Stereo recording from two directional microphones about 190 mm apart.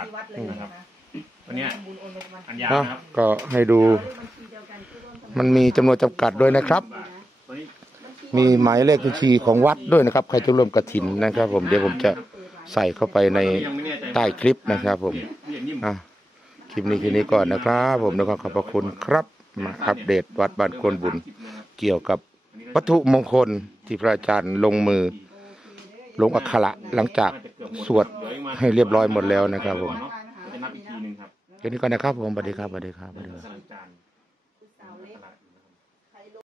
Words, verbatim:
นะครับตัวเนี้ยอันยาวนะครับก็ให้ดูมันมีจำนวนจำกัดด้วยนะครับมีหมายเลขบัญชีของวัดด้วยนะครับใครจะร่วมกฐินนะครับผมเดี๋ยวผมจะใส่เข้าไปในใต้คลิปนะครับผมอ่ะคลิปนี้แค่นี้ก่อนนะครับผมด้วยความขอบพระคุณครับมาอัปเดตวัดบ้านกวนบุญเกี่ยวกับวัตถุมงคลที่พระอาจารย์ลงมือลงอักขระหลังจากสวดให้เรียบร้อยหมดแล้วนะครับผมแค่นี้ก่อนนะครับผมสวัสดีครับสวัสดีครับสวัสดีครับ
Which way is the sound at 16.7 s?
Centre (ahead or behind).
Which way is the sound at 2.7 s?
5° right (ahead or behind).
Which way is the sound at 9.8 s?
10° left (ahead or behind).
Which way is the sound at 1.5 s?
25° right (ahead or behind).